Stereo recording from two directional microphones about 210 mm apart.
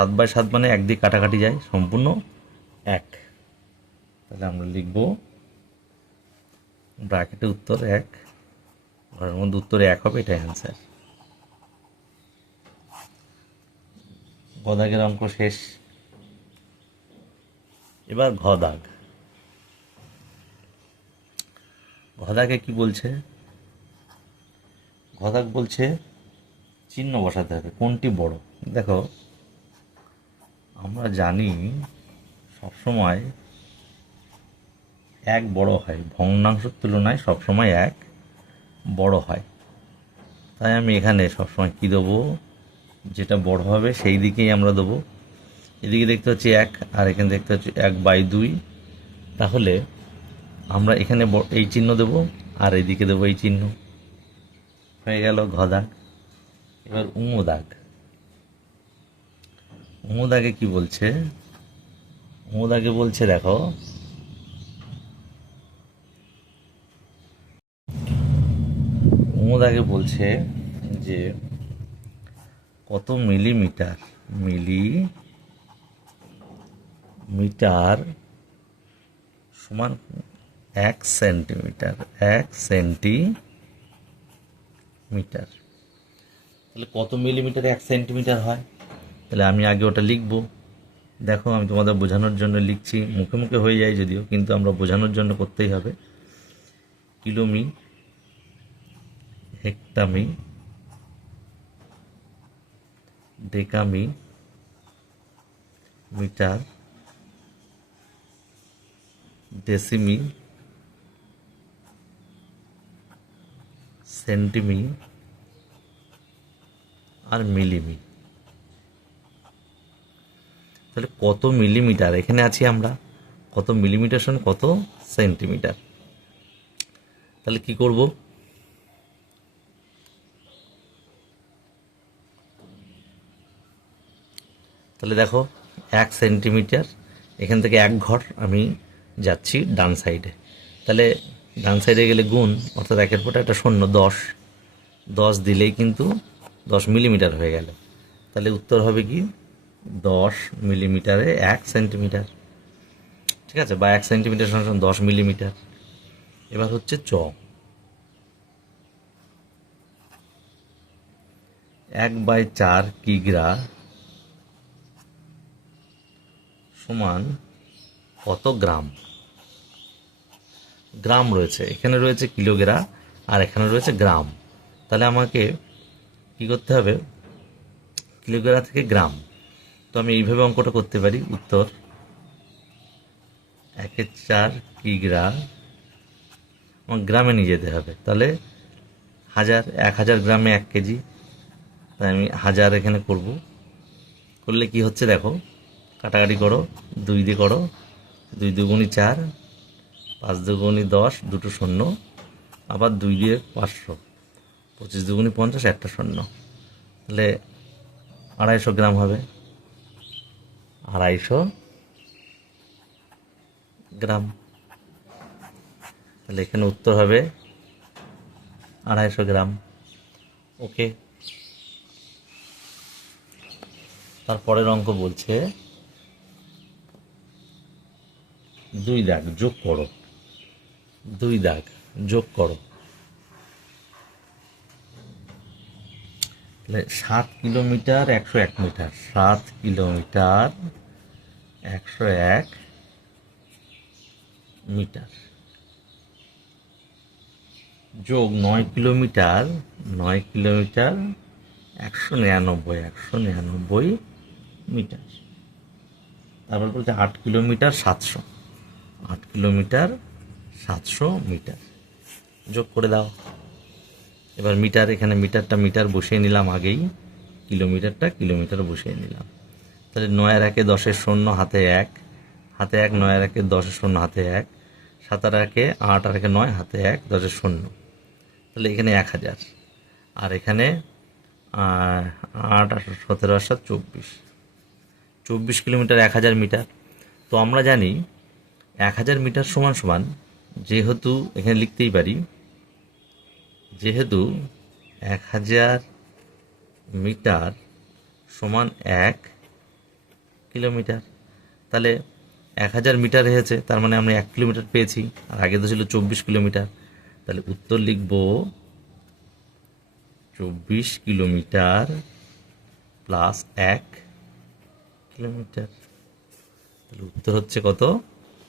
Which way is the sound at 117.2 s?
55° right (ahead or behind).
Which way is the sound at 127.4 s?
50° right (ahead or behind).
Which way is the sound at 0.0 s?
45° right (ahead or behind).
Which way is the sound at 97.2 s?
55° right (ahead or behind).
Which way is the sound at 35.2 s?
55° right (ahead or behind).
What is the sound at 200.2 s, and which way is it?
Speech, 50° right (ahead or behind).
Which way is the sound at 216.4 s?
45° right (ahead or behind).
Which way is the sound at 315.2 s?
50° right (ahead or behind).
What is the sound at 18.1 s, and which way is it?
Speech, 40° right (ahead or behind).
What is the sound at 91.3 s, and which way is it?
A man's voice, 55° right (ahead or behind).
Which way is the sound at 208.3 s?
50° right (ahead or behind).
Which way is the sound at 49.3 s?
40° right (ahead or behind).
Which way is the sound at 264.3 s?
50° right (ahead or behind).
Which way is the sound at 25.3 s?
50° right (ahead or behind).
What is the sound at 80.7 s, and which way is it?
Speech, 55° right (ahead or behind).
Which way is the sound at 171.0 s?
45° right (ahead or behind).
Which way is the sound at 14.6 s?
50° right (ahead or behind).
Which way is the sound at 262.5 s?
55° right (ahead or behind).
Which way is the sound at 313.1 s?
50° right (ahead or behind).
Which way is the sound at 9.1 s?
45° right (ahead or behind).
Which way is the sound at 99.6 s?
55° right (ahead or behind).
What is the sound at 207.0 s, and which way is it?
Speech, 50° right (ahead or behind).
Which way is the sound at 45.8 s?
50° right (ahead or behind).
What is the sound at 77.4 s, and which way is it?
Speech, 40° right (ahead or behind).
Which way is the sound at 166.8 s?
55° right (ahead or behind).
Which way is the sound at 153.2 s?
50° right (ahead or behind).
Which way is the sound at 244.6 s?
55° right (ahead or behind).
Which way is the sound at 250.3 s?
55° right (ahead or behind).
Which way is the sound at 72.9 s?
55° right (ahead or behind).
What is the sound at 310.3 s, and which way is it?
Speech, 50° right (ahead or behind).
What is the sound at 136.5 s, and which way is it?
Speech, 50° right (ahead or behind).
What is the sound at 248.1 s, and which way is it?
Speech, 50° right (ahead or behind).